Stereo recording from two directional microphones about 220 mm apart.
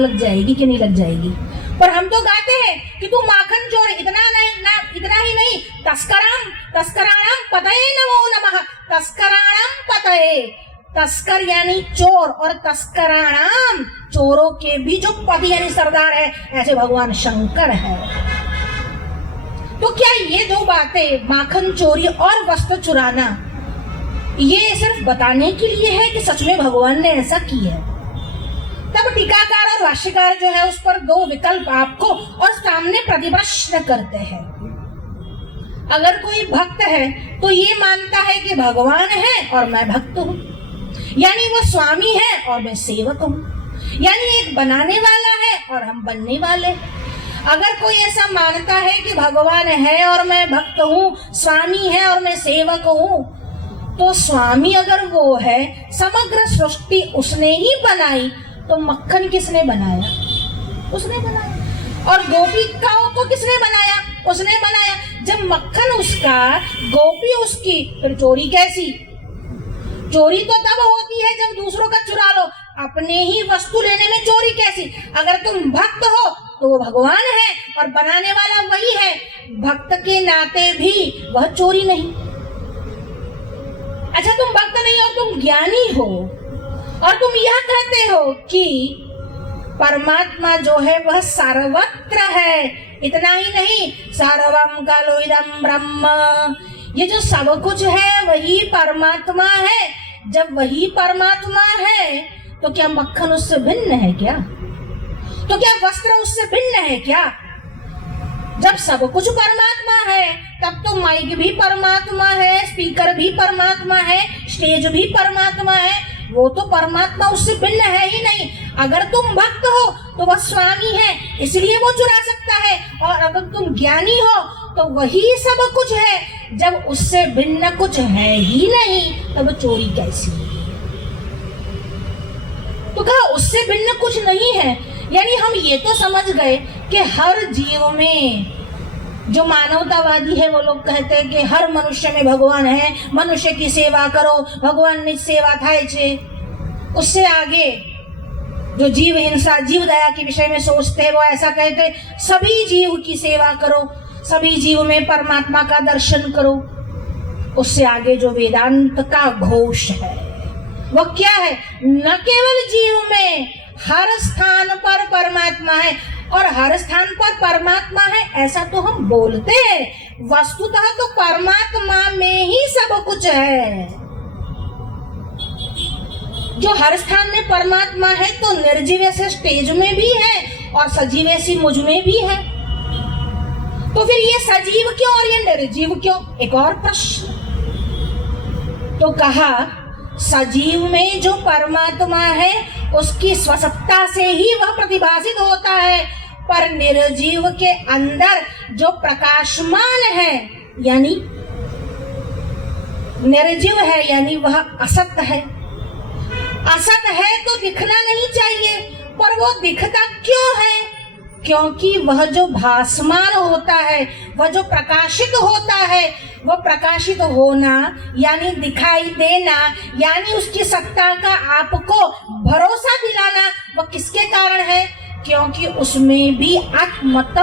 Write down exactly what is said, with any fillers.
लग जाएगी कि नहीं लग जाएगी। पर हम तो गाते हैं कि तू माखन चोर, इतना नहीं ना, इतना ही नहीं, तस्कराम तस्कराणाम पतये नमो नमः, तस्कराणाम पतये, तस्कर यानी चोर और तस्कराणाम चोरों के भी जो पति यानी सरदार है, ऐसे भगवान शंकर है। तो क्या ये दो बातें, माखन चोरी और वस्त्र चुराना, ये सिर्फ बताने के लिए है कि सच में भगवान ने ऐसा किया है? तब टीकाकार और भाष्यकार जो है उस पर दो विकल्प आपको और सामने प्रतिप्रश्न करते हैं। अगर कोई भक्त है तो ये मानता है कि भगवान है और मैं भक्त हूँ, यानी वो स्वामी है और मैं सेवक हूँ, यानी एक बनाने वाला है और हम बनने वाले। अगर कोई ऐसा मानता है कि भगवान है और मैं भक्त हूँ, स्वामी है और मैं सेवक हूँ, तो स्वामी अगर वो है, समग्र सृष्टि उसने ही बनाई, तो मक्खन किसने बनाया? उसने बनाया। और गोपिकाओं को किसने बनाया? उसने बनाया। जब मक्खन उसका, गोपी उसकी, फिर चोरी कैसी? चोरी तो तब होती है जब दूसरों का चुरा लो, अपने ही वस्तु लेने में चोरी कैसी? अगर तुम भक्त हो तो वो भगवान है और बनाने वाला वही है, भक्त के नाते भी वह चोरी नहीं। अच्छा, तुम भक्त नहीं हो, तुम ज्ञानी हो और तुम यह कहते हो कि परमात्मा जो है वह सर्वत्र है। इतना ही नहीं, सर्वम खलु इदं ब्रह्म, ये जो सब कुछ है वही परमात्मा है। जब वही परमात्मा है तो क्या मक्खन उससे भिन्न है क्या? तो क्या वस्त्र उससे भिन्न है क्या? जब सब कुछ परमात्मा है तब तो माइक भी परमात्मा है, स्पीकर भी परमात्मा है, स्टेज भी परमात्मा है, वो तो परमात्मा उससे भिन्न है ही नहीं। अगर तुम भक्त हो तो वह स्वामी है, इसलिए वो चुरा सकता है, और अगर तुम ज्ञानी हो तो वही सब कुछ है। जब उससे भिन्न कुछ है ही नहीं तब चोरी कैसी? तो कहा उससे भिन्न कुछ नहीं है, यानी हम ये तो समझ गए कि हर जीव में, जो मानवतावादी है वो लोग कहते हैं कि हर मनुष्य में भगवान है, मनुष्य की सेवा करो, भगवान ની सेवा થાય છે। उससे आगे जो जीव हिंसा, जीव दया के विषय में सोचते हैं वो ऐसा कहते हैं सभी जीव की सेवा करो, सभी जीव में परमात्मा का दर्शन करो। उससे आगे जो वेदांत का घोष है वो क्या है? न केवल जीव में, हर स्थान पर परमात्मा है, और हर स्थान पर परमात्मा है ऐसा तो हम बोलते हैं, वस्तुतः तो परमात्मा में ही सब कुछ है। जो हर स्थान में परमात्मा है तो निर्जीव से स्टेज में भी है और सजीव सी मुझ में भी है। तो फिर ये सजीव क्यों और ये निर्जीव क्यों? एक और प्रश्न। तो कहा सजीव में जो परमात्मा है उसकी स्वसत्ता से ही वह प्रतिभासित होता है, पर निर्जीव के अंदर जो प्रकाशमान है, यानी निर्जीव है, यानी वह असत है। असत है तो दिखना नहीं चाहिए, पर वो दिखता क्यों है? क्योंकि वह जो भासमान होता है, वह जो प्रकाशित होता है, वह प्रकाशित होना यानी दिखाई देना, यानी उसकी सत्ता का आपको भरोसा दिलाना, वह किसके कारण है? क्योंकि उसमें भी आत्म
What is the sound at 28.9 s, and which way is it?
A woman's voice, 20° right (ahead or behind).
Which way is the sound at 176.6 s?
20° right (ahead or behind).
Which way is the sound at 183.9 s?
20° right (ahead or behind).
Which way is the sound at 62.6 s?
20° right (ahead or behind).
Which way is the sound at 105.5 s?
20° right (ahead or behind).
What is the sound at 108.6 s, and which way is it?
A woman's voice, 20° right (ahead or behind).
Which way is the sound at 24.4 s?
20° right (ahead or behind).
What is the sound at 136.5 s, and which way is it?
A woman's voice, 20° right (ahead or behind).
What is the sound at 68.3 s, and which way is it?
A woman's voice, 20° right (ahead or behind).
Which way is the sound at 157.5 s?
20° right (ahead or behind).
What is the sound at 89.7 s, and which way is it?
A woman's voice, 20° right (ahead or behind).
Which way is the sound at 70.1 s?
20° right (ahead or behind).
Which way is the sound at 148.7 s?
20° right (ahead or behind).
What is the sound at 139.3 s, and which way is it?
A woman's voice, 20° right (ahead or behind).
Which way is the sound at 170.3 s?
20° right (ahead or behind).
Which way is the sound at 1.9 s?
20° right (ahead or behind).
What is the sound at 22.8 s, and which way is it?
A woman's voice, 20° right (ahead or behind).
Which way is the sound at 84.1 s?
20° right (ahead or behind).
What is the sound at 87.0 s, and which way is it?
A woman's voice, 20° right (ahead or behind).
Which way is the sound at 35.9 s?
20° right (ahead or behind).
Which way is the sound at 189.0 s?
20° right (ahead or behind).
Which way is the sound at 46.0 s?
20° right (ahead or behind).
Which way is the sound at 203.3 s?
20° right (ahead or behind).